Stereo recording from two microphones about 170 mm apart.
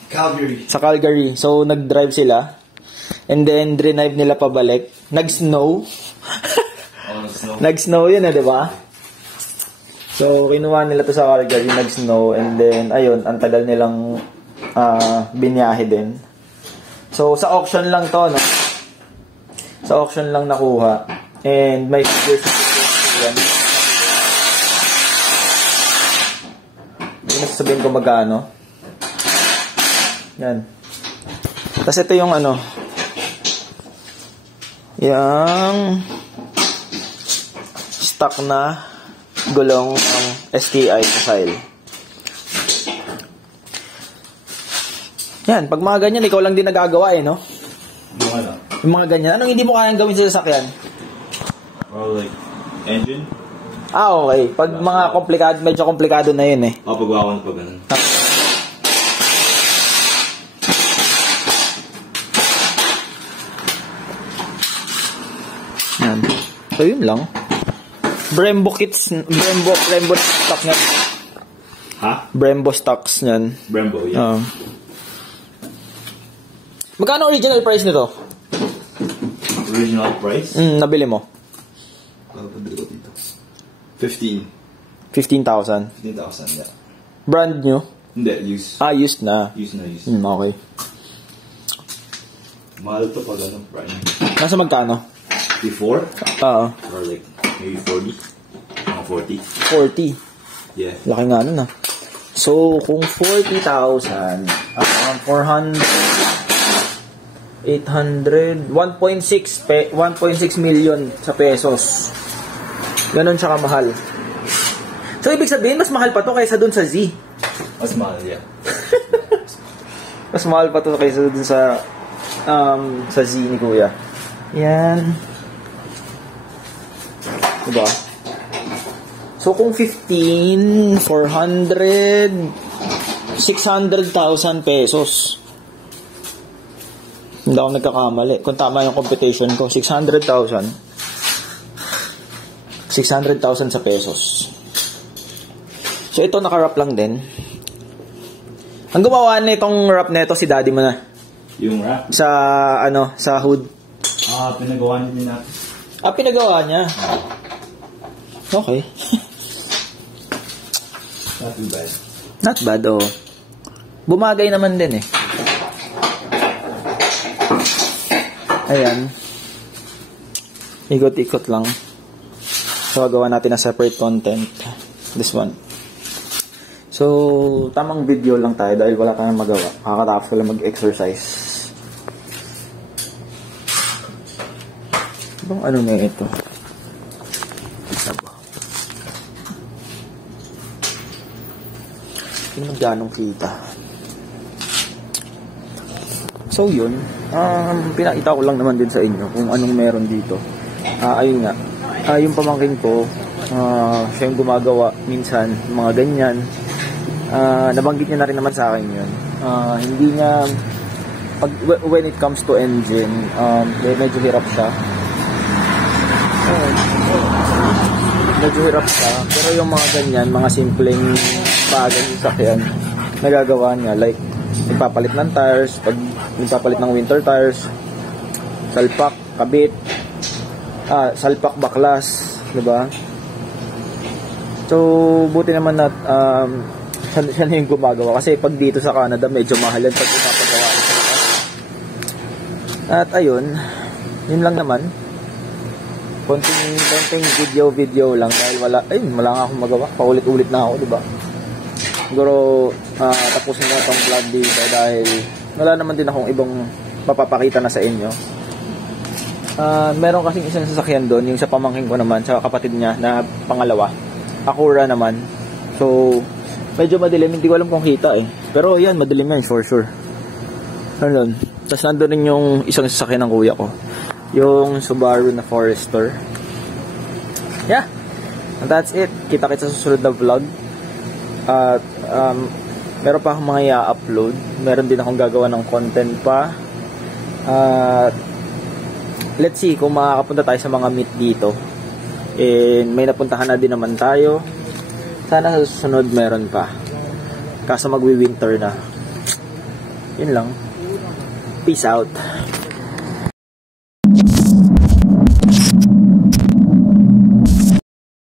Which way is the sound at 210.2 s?
25° right (ahead or behind).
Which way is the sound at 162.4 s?
20° right (ahead or behind).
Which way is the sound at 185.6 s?
20° left (ahead or behind).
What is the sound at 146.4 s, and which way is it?
Speech, 5° right (ahead or behind).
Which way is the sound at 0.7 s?
15° right (ahead or behind).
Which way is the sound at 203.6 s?
10° right (ahead or behind).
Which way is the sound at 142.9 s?
25° right (ahead or behind).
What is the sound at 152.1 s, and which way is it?
Speech, 20° right (ahead or behind).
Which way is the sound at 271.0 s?
15° left (ahead or behind).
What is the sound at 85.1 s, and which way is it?
Speech, 20° right (ahead or behind).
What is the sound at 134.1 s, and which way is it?
A man's voice, 45° right (ahead or behind).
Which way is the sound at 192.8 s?
15° right (ahead or behind).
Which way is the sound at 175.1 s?
25° right (ahead or behind).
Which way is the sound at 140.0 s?
15° right (ahead or behind).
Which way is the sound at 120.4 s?
5° right (ahead or behind).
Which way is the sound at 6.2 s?
10° right (ahead or behind).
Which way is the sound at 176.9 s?
15° right (ahead or behind).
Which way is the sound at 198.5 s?
20° right (ahead or behind).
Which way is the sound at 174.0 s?
40° right (ahead or behind).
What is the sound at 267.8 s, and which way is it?
Speech, 35° left (ahead or behind).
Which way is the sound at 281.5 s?
15° right (ahead or behind).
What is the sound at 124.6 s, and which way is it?
Speech, 10° right (ahead or behind).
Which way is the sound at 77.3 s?
40° right (ahead or behind).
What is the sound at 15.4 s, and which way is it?
Speech, centre (ahead or behind).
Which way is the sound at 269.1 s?
20° left (ahead or behind).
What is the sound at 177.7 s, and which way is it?
A man's voice, 15° right (ahead or behind).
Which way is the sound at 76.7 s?
25° right (ahead or behind).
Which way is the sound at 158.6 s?
45° right (ahead or behind).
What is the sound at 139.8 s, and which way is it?
A man's voice, 35° right (ahead or behind).